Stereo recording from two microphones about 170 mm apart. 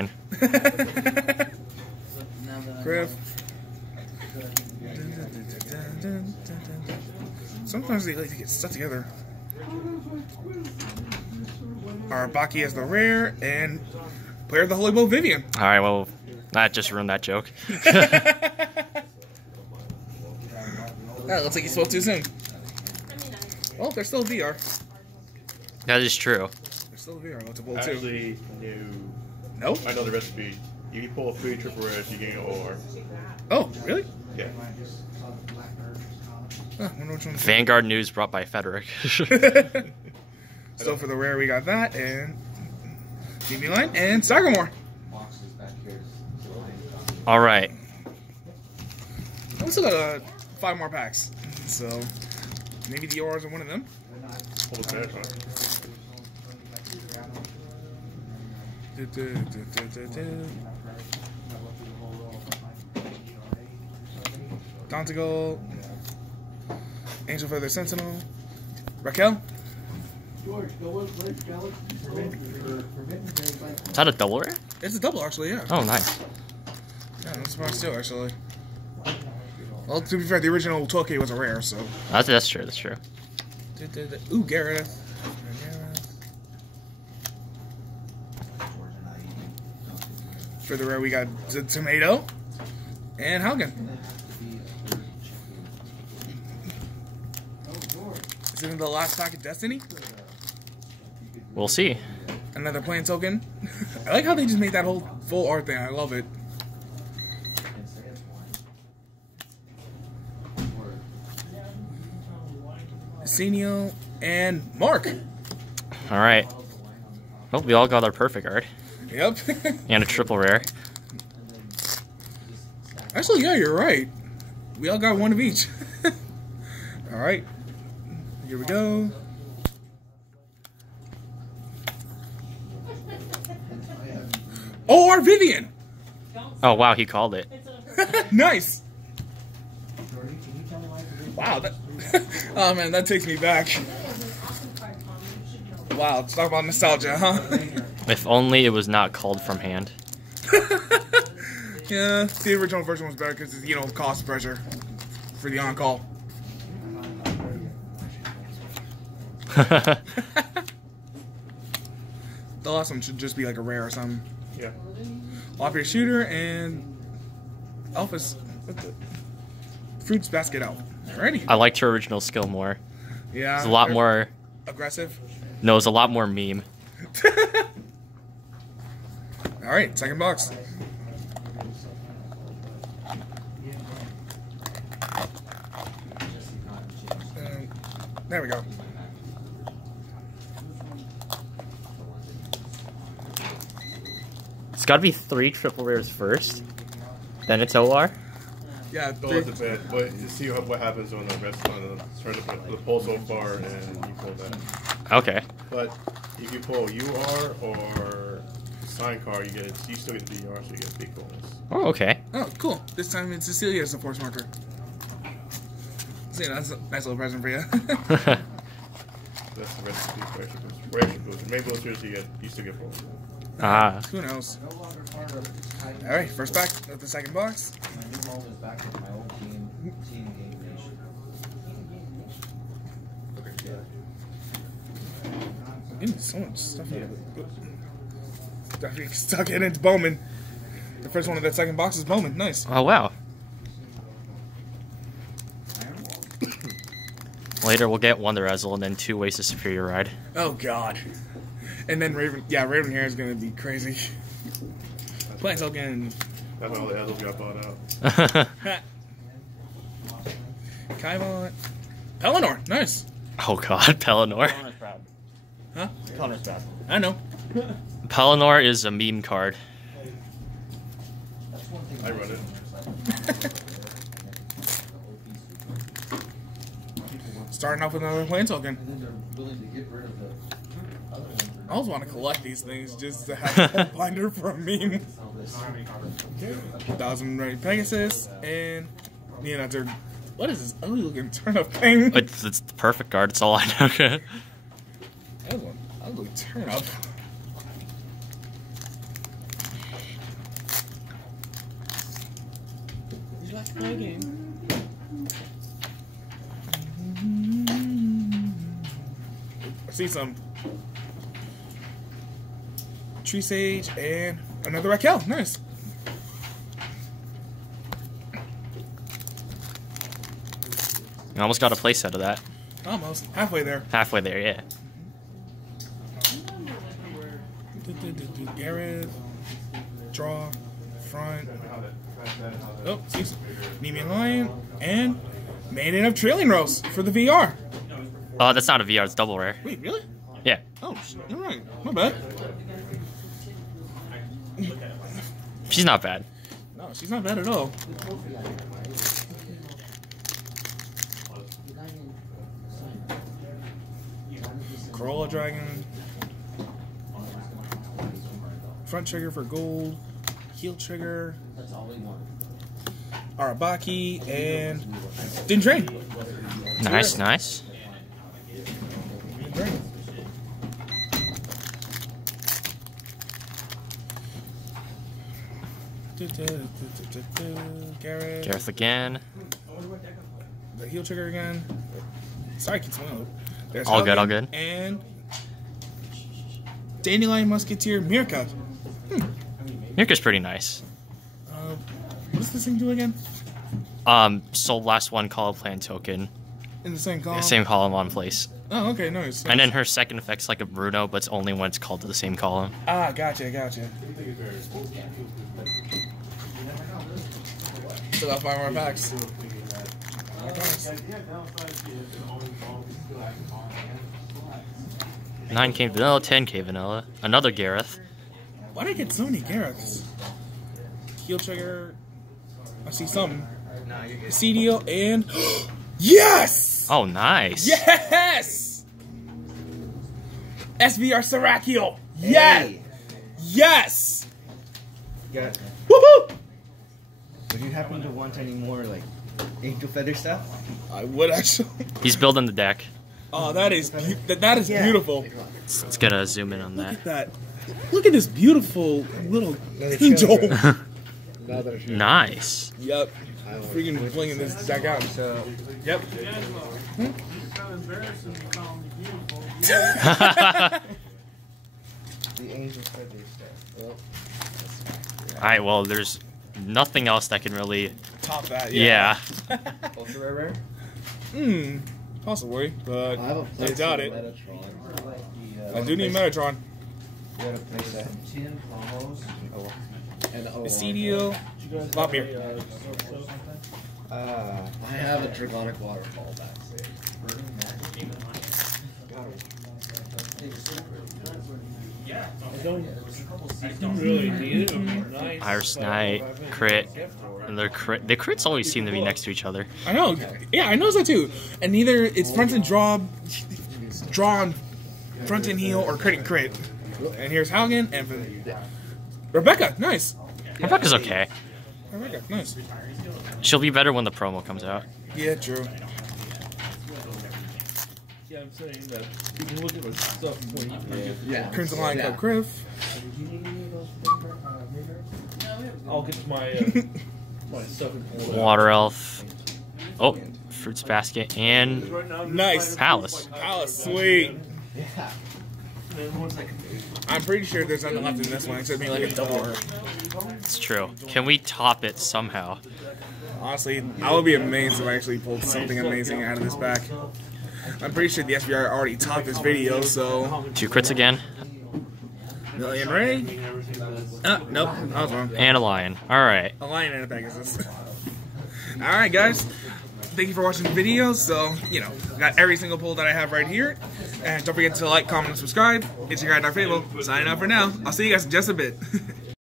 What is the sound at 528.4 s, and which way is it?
Speech, centre (ahead or behind).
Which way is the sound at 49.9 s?
5° left (ahead or behind).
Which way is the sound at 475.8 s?
5° right (ahead or behind).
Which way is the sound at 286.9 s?
5° right (ahead or behind).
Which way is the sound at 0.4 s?
5° left (ahead or behind).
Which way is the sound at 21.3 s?
5° left (ahead or behind).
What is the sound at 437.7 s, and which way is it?
Speech, 50° right (ahead or behind).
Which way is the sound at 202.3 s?
50° right (ahead or behind).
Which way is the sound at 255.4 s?
5° right (ahead or behind).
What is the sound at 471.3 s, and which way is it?
Speech, 5° right (ahead or behind).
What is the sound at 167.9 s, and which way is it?
Speech, centre (ahead or behind).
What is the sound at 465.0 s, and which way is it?
Speech, 5° right (ahead or behind).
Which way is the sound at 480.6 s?
5° right (ahead or behind).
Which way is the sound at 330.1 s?
5° right (ahead or behind).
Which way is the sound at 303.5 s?
45° right (ahead or behind).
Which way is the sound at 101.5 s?
Centre (ahead or behind).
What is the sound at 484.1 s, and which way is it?
Speech, 45° right (ahead or behind).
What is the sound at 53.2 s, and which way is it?
Speech, 5° right (ahead or behind).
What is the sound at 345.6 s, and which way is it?
Speech, centre (ahead or behind).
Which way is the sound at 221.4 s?
55° right (ahead or behind).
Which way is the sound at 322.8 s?
5° right (ahead or behind).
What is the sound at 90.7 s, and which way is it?
Speech, 5° right (ahead or behind).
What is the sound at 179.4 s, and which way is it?
Speech, 5° right (ahead or behind).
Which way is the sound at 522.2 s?
10° right (ahead or behind).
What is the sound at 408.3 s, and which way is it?
Crumpling, 5° right (ahead or behind).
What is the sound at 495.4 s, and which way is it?
Speech, centre (ahead or behind).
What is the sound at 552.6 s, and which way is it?
Speech, centre (ahead or behind).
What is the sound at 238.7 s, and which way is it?
Speech, 5° right (ahead or behind).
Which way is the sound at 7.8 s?
5° right (ahead or behind).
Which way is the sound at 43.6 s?
5° right (ahead or behind).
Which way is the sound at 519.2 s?
Centre (ahead or behind).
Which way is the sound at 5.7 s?
25° left (ahead or behind).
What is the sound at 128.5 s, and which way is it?
Speech, 5° right (ahead or behind).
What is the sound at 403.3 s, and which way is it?
A man's voice, 10° left (ahead or behind).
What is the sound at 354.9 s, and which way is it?
Speech, 5° right (ahead or behind).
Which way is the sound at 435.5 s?
10° right (ahead or behind).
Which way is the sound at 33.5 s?
5° right (ahead or behind).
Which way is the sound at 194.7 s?
10° right (ahead or behind).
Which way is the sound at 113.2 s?
5° right (ahead or behind).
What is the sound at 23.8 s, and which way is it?
Speech, centre (ahead or behind).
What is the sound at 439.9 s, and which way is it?
Speech, 50° right (ahead or behind).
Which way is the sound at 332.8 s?
5° right (ahead or behind).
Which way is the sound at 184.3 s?
5° right (ahead or behind).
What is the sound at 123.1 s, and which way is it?
Speech, centre (ahead or behind).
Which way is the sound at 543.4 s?
10° right (ahead or behind).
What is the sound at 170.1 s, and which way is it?
Speech, 5° right (ahead or behind).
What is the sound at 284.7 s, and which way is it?
Speech, 5° right (ahead or behind).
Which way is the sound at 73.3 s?
Centre (ahead or behind).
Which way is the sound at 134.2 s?
5° right (ahead or behind).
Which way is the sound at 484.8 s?
55° right (ahead or behind).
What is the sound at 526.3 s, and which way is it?
Speech, 60° right (ahead or behind).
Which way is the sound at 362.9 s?
Centre (ahead or behind).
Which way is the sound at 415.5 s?
Centre (ahead or behind).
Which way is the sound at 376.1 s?
5° right (ahead or behind).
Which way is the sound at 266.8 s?
5° right (ahead or behind).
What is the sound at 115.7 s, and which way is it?
Keys jangling, centre (ahead or behind).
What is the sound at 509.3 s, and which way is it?
Speech, 5° right (ahead or behind).